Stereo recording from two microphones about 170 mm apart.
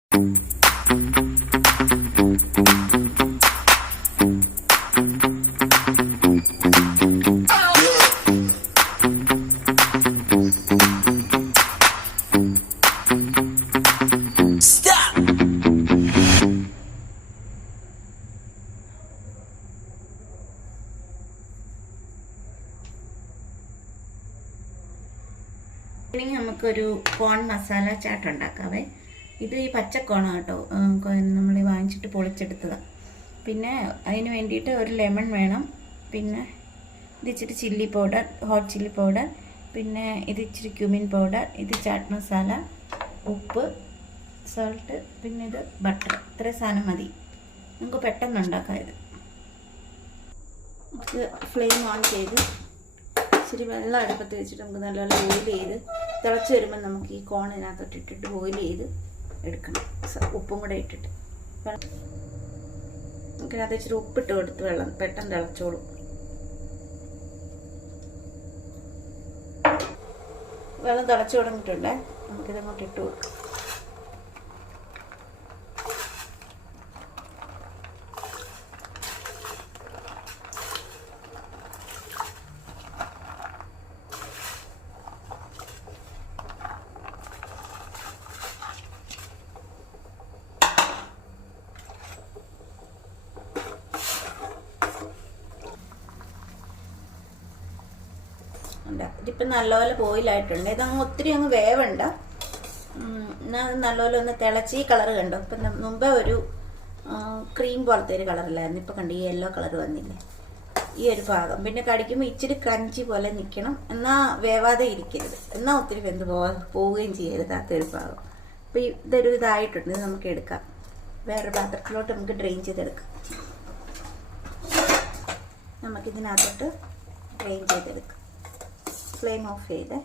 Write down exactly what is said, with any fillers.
ഇനി നമുക്കൊരു കോൺ മസാല ചാട്ട് ഉണ്ടാക്കാവേ. ഇത് ഈ പച്ചക്കോണ കേട്ടോ, നമ്മൾ വാങ്ങിച്ചിട്ട് പൊളിച്ചെടുത്തതാണ്. പിന്നെ അതിന് വേണ്ടിയിട്ട് ഒരു ലെമൺ വേണം. പിന്നെ ഇത് ഇച്ചിരി chilli powder, hot chilli powder, പിന്നെ ഇത് ഇച്ചിരി ക്യൂമിൻ പൗഡർ, ഇത് ചാട്ട് മസാല, ഉപ്പ്, സോൾട്ട്, പിന്നെ ഇത് ബട്ടർ. ഇത്രയും സാധനം മതി, നമുക്ക് പെട്ടെന്ന് ഉണ്ടാക്കാം. ഇത് നമുക്ക് ഫ്ലെയിം ഓൺ ചെയ്ത് ഇച്ചിരി വെള്ളം അടുപ്പത്ത് വെച്ചിട്ട് നമുക്ക് നല്ലപോലെ ബോയിൽ ചെയ്ത് തിളച്ച് വരുമ്പോൾ നമുക്ക് ഈ കോണിനകത്തോട്ട് ഇട്ടിട്ട് ബോയിൽ ചെയ്ത് എടുക്കണം. ഉപ്പും കൂടെ ഇട്ടിട്ട് നമുക്കതിനകത്ത് ഇച്ചിരി ഉപ്പിട്ട് കൊടുത്ത് വെള്ളം പെട്ടെന്ന് തിളച്ചോളും. വെള്ളം തിളച്ച് തുടങ്ങിയിട്ടുണ്ടേ, നമുക്കിതങ്ങോട്ട് ഇട്ട് കൊടുക്കാം. ഇതിപ്പം നല്ലപോലെ ബോയിലായിട്ടുണ്ട്. ഇതങ്ങ് ഒത്തിരി അങ്ങ് വേവണ്ട, എന്നാൽ നല്ലപോലെ ഒന്ന് തിളച്ച് ഈ കളർ കണ്ടോ. ഇപ്പം മുമ്പേ ഒരു ക്രീം പോലത്തെ ഒരു കളറില്ലായിരുന്നു, ഇപ്പം കണ്ടു ഈ യെല്ലോ കളർ വന്നില്ലേ, ഈ ഒരു ഭാഗം. പിന്നെ കടിക്കുമ്പോൾ ഇച്ചിരി ക്രഞ്ചി പോലെ നിൽക്കണം, എന്നാൽ വേവാതെ ഇരിക്കരുത്, എന്നാൽ ഒത്തിരി വെന്ത് പോവാ പോവുകയും ചെയ്യരുത് ആ ഒരു ഭാഗം. അപ്പോൾ ഇതൊരു ഇതായിട്ടുണ്ട്, ഇത് നമുക്ക് എടുക്കാം. വേറൊരു പാത്രത്തിലോട്ട് നമുക്ക് ഡ്രെയിൻ ചെയ്തെടുക്കാം. നമുക്കിതിനകത്തോട്ട് ഡ്രെയിൻ ചെയ്തെടുക്കാം. ഫ്ലെയിം ഓഫ് ചെയ്ത്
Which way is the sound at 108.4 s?
25° right (ahead or behind).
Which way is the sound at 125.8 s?
20° right (ahead or behind).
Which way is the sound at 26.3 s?
80° right.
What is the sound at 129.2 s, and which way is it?
Speech, 20° right (ahead or behind).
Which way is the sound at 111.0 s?
30° right (ahead or behind).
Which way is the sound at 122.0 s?
25° right (ahead or behind).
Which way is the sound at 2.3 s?
5° left (ahead or behind).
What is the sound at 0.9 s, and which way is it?
Music, 5° right (ahead or behind).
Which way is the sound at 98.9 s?
30° right (ahead or behind).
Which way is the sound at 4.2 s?
10° right (ahead or behind).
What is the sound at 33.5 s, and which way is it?
A woman's voice, 65° right (ahead or behind).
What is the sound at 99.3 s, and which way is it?
A woman's voice, 30° right (ahead or behind).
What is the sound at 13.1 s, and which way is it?
Music, centre (ahead or behind).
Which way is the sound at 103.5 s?
30° right (ahead or behind).